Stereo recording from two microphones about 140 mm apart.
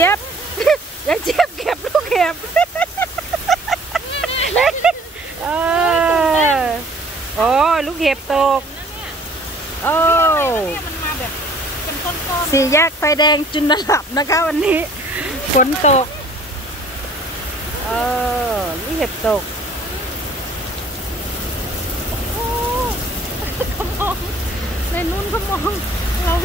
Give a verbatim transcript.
เจ็บอย่าเจ็บเก็บลูกเก็บเออโอ้ลูกเห็บตกโอ้สี่แยกไฟแดงจุนหลับนะคะวันนี้ฝนตกเออลูกเห็บตกในนู้นก็มองเรา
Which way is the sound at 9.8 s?
15° left (ahead or behind).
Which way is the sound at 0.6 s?
5° left (ahead or behind).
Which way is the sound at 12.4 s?
20° left (ahead or behind).